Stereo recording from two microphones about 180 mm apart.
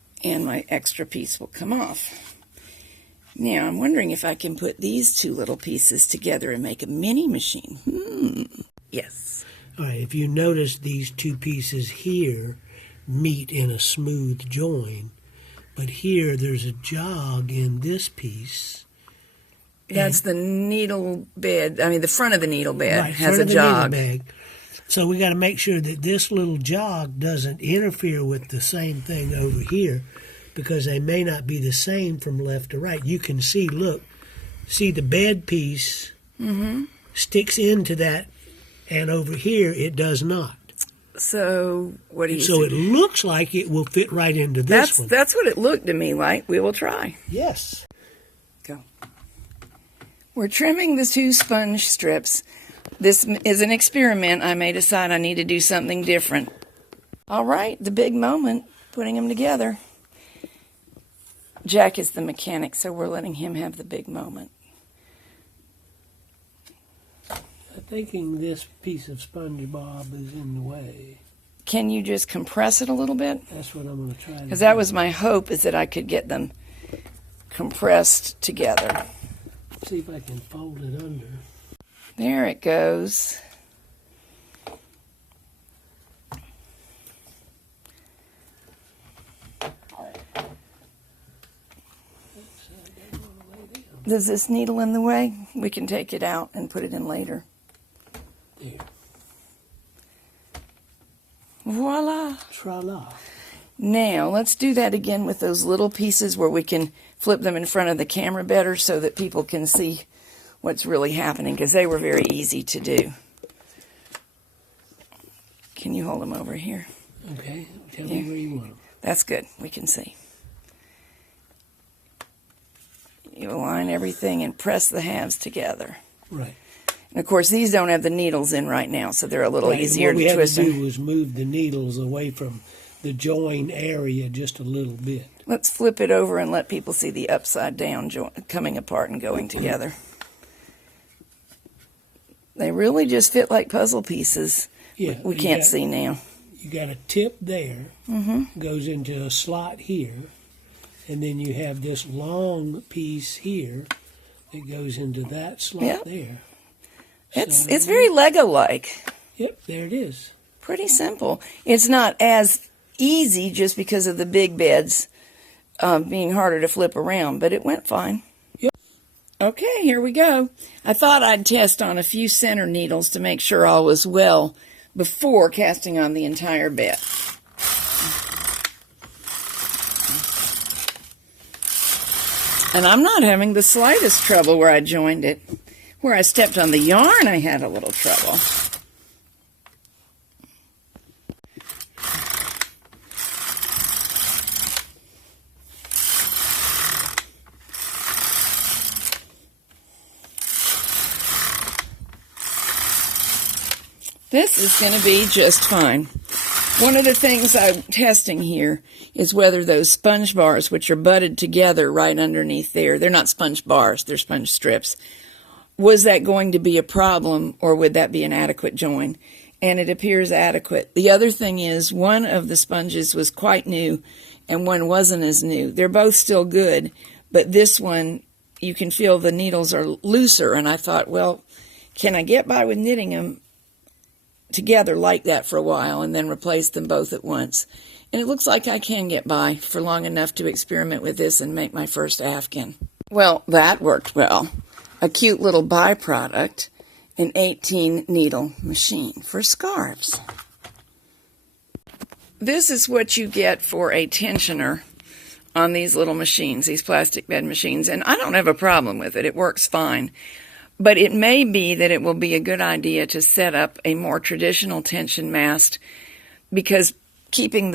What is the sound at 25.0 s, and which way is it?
Speech, 40° left (ahead or behind).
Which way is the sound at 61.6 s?
10° right (ahead or behind).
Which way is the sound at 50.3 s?
15° right (ahead or behind).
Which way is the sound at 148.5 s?
35° right (ahead or behind).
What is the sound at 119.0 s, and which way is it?
Speech, 10° right (ahead or behind).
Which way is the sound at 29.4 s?
45° left (ahead or behind).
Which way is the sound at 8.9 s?
10° right (ahead or behind).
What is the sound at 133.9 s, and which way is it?
Speech, 40° right (ahead or behind).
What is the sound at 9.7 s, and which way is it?
Speech, 40° left (ahead or behind).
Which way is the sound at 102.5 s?
25° right (ahead or behind).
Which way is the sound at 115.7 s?
10° right (ahead or behind).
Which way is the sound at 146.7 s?
40° right (ahead or behind).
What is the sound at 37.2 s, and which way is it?
Speech, 40° left (ahead or behind).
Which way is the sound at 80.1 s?
25° right (ahead or behind).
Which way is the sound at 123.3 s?
10° right (ahead or behind).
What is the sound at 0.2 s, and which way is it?
Speech, 40° right (ahead or behind).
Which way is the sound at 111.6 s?
10° right (ahead or behind).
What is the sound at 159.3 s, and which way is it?
A woman's voice, 35° right (ahead or behind).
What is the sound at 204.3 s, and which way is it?
Speech, 40° right (ahead or behind).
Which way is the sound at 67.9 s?
35° right (ahead or behind).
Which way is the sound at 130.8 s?
35° right (ahead or behind).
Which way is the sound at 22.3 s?
15° right (ahead or behind).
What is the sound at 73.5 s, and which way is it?
Speech, 25° right (ahead or behind).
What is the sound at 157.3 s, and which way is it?
Speech, 10° right (ahead or behind).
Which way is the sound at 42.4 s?
35° left (ahead or behind).